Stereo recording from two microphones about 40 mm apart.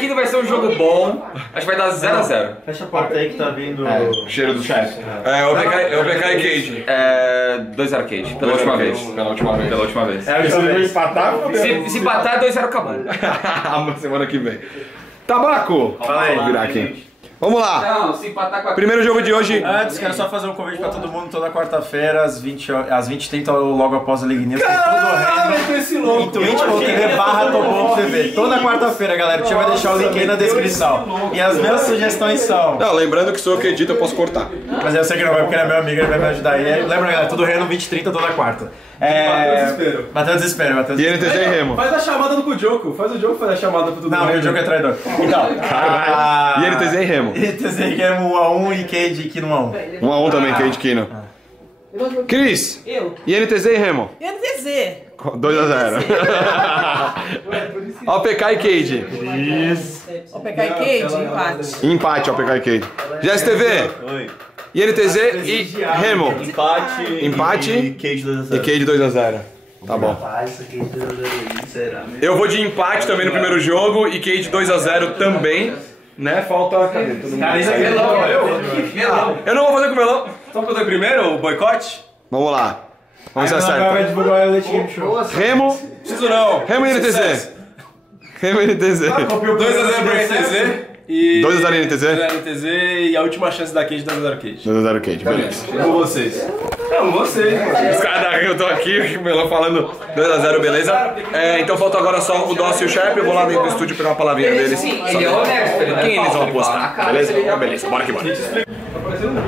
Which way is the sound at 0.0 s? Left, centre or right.
Centre.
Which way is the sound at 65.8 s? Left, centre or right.
Centre.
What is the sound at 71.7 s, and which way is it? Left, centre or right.
A man's voice, centre.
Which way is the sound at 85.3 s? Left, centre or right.
Centre.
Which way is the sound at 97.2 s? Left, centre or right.
Centre.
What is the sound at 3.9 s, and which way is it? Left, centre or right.
A man's voice, centre.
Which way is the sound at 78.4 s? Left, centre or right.
Centre.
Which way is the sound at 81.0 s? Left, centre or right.
Centre.